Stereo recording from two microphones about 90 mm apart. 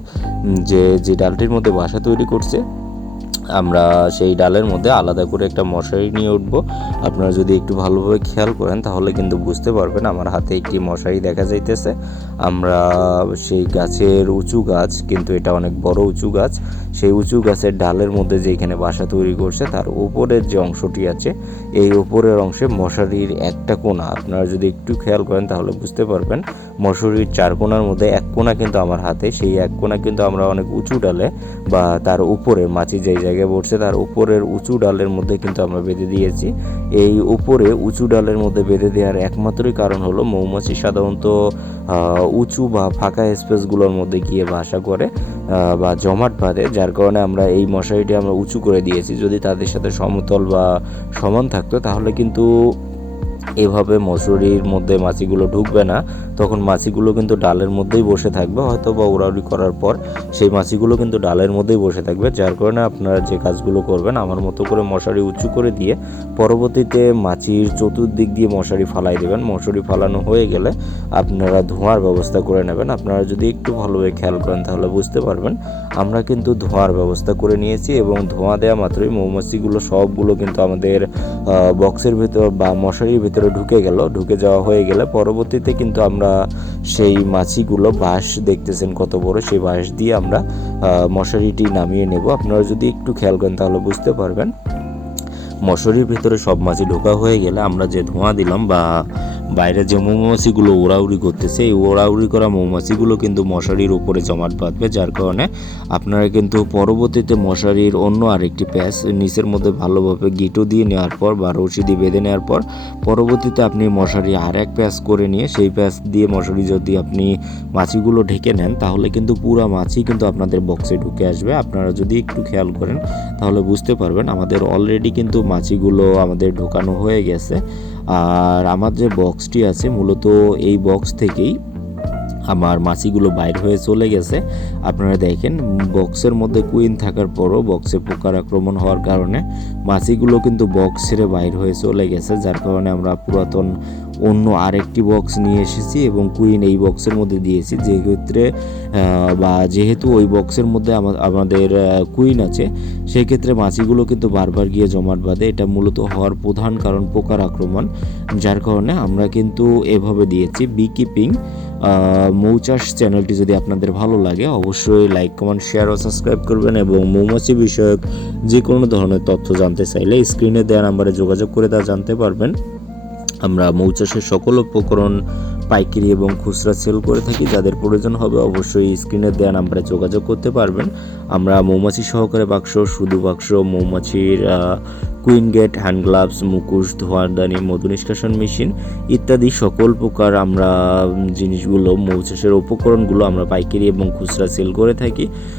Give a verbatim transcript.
যে যে ডালটির মধ্যে বাসা তৈরি করছে আমরা সেই ডালের মধ্যে আলাদা করে একটা মশারি নিয়ে উঠবো। আপনারা যদি একটু ভালোভাবে খেয়াল করেন তাহলে কিন্তু বুঝতে পারবেন আমার হাতে একটি মশারি দেখা যাইতেছে। আমরা সেই গাছের উঁচু গাছ, কিন্তু এটা অনেক বড় উঁচু গাছ, সেই উঁচু গাছের ডালের মধ্যে যেখানে বাসা তৈরি করছে তার উপরের যে অংশটি আছে এই উপরের অংশে মশারির একটা কোণা, আপনারা যদি একটু খেয়াল করেন তাহলে বুঝতে পারবেন মশারির চার কোণার মধ্যে এক কোণা কিন্তু আমার হাতে, সেই এক কোণা কিন্তু আমরা অনেক উঁচু ডালে বা তার উপরে মাছি যেই জায়গায় পড়ছে তার উপরের উঁচু ডালের মধ্যে কিন্তু আমরা বেঁধে দিয়েছি। এই উপরে উঁচু ডালের মধ্যে বেঁধে দেওয়ার একমাত্রই কারণ হলো মৌমাছি সাধারণত উঁচু বা ফাঁকা স্পেসগুলোর মধ্যে গিয়ে বাসা করে বা জমাট বাঁধে, যার কারণে আমরা এই মশারিটি আমরা উঁচু করে দিয়েছি। যদি তাদের সাথে সমতল বা সমান থাকতো তাহলে কিন্তু এভাবে মশারির মধ্যে মাছিগুলো ঢুকবে না, তখন মাছিগুলো কিন্তু ডালের মধ্যেই বসে থাকবে, হয়তো বা উড়াউড়ি করার পর সেই মাছিগুলো কিন্তু ডালের মধ্যেই বসে থাকবে। যার কারণে আপনারা যে কাজগুলো করবেন আমার মতো করে মশারি উঁচু করে দিয়ে পরবর্তীতে মাছির চতুর্দিক দিয়ে মশারি ফালাই দেবেন। মশারি ফালানো হয়ে গেলে আপনারা ধোঁয়ার ব্যবস্থা করে নেবেন। আপনারা যদি একটু ভালোভাবে খেয়াল করেন তাহলে বুঝতে পারবেন আমরা কিন্তু ধোঁয়ার ব্যবস্থা করে নিয়েছি এবং ধোঁয়া দেওয়া মাত্রই মৌমাছিগুলো সবগুলো কিন্তু আমাদের বক্সের ভেতর বা মশারির ভেতরে ঢুকে গেল। ঢুকে যাওয়া হয়ে গেলে পরবর্তীতে কিন্তু আমরা সেই মাছিগুলো বাঁশ দেখতেছেন কত বড়, সেই বাঁশ দিয়ে আমরা মশারিটি নামিয়ে নেব। আপনারা যদি একটু খেয়াল করেন তাহলে বুঝতে পারবেন মশারির ভিতরে সব মাছি ঢোকা হয়ে গেলে আমরা যে ধোঁয়া দিলাম বা বাইরে যে মৌমাছিগুলো ওড়াউড়ি করতেছে এই ওড়াউড়ি করা মৌমাছিগুলো কিন্তু মশারির উপরে জমাট বাঁধবে, যার কারণে আপনারা কিন্তু পরবর্তীতে মশারির অন্য আরেকটি প্যাচ নিচের মধ্যে ভালোভাবে গিটো দিয়ে নেওয়ার পর বা রশি দিয়ে বেঁধে নেওয়ার পর পরবর্তীতে আপনি মশারি আর এক প্যাচ করে নিয়ে সেই প্যাচ দিয়ে মশারি যদি আপনি মাছিগুলো ঢেকে নেন তাহলে কিন্তু পুরো মাছি কিন্তু আপনাদের বক্সে ঢুকে আসবে। আপনারা যদি একটু খেয়াল করেন তাহলে বুঝতে পারবেন আমাদের অলরেডি কিন্তু মাছিগুলো আমাদের ঢোকানো হয়ে গেছে। আর আমার যে বক্সটি আছে মূলত এই বক্স থেকেই আমার মাছিগুলো বাইর হয়ে চলে গেছে। আপনারা দেখেন বক্সের মধ্যে কুইন থাকার পরও বক্সে পোকার আক্রমণ হওয়ার কারণে মাছিগুলো কিন্তু বক্স ছেড়ে বাইর হয়ে চলে গেছে, যার কারণে আমরা পুরাতন অন্য আরেকটি বক্স নিয়ে এসেছি এবং কুইন এই বক্সের মধ্যে দিয়েছি। যে ক্ষেত্রে বা যেহেতু ওই বক্সের মধ্যে আমাদের কুইন আছে সেই ক্ষেত্রে মাছিগুলো কিন্তু বারবার গিয়ে জমাট বাঁধে। এটা মূলত হওয়ার প্রধান কারণ পোকার আক্রমণ, যার কারণে আমরা কিন্তু এভাবে দিয়েছি। বি কিপিং মৌচাষ চ্যানেলটি যদি আপনাদের ভালো লাগে অবশ্যই লাইক কমেন্ট শেয়ার ও সাবস্ক্রাইব করবেন এবং মৌমাছি বিষয়ক যে কোনো ধরনের তথ্য জানতে চাইলে স্ক্রিনে দেওয়া নাম্বারে যোগাযোগ করে তা জানতে পারবেন। আমরা মৌচাষের সকল উপকরণ পাইকারি এবং খুচরা সেল করে থাকি, যাদের প্রয়োজন হবে অবশ্যই স্ক্রিনে দেওয়া নাম্বারে যোগাযোগ করতে পারবেন। আমরা মৌমাছি সহকারে বাক্স, শুধু বাক্স, মৌমাছির কুইন গেট, হ্যান্ড গ্লাভস, মুখোশ, ধোয়ারদানি, মধু নিষ্কাশন মেশিন ইত্যাদি সকল প্রকার আমরা জিনিসগুলো মৌচাষের উপকরণগুলো আমরা পাইকারি এবং খুচরা সেল করে থাকি।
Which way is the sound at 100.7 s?
80° left.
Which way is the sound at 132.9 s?
90° left.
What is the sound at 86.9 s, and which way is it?
Speech, 35° left (ahead or behind).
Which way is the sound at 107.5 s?
60° left (ahead or behind).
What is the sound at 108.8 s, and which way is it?
Speech, 50° left (ahead or behind).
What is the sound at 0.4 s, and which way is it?
Speech, 40° left (ahead or behind).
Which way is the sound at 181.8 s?
30° left (ahead or behind).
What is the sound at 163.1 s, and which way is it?
Speech, 70° left (ahead or behind).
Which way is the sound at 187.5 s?
5° left (ahead or behind).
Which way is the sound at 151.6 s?
85° left.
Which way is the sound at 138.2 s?
75° left (ahead or behind).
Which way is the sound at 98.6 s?
50° left (ahead or behind).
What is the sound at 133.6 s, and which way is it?
Speech, 55° left (ahead or behind).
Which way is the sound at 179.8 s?
30° left (ahead or behind).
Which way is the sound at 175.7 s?
45° left (ahead or behind).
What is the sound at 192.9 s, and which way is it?
Speech, 15° left (ahead or behind).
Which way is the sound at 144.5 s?
55° left (ahead or behind).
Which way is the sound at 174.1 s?
45° left (ahead or behind).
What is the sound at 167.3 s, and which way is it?
Speech, 55° left (ahead or behind).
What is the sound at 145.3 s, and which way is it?
Speech, 45° left (ahead or behind).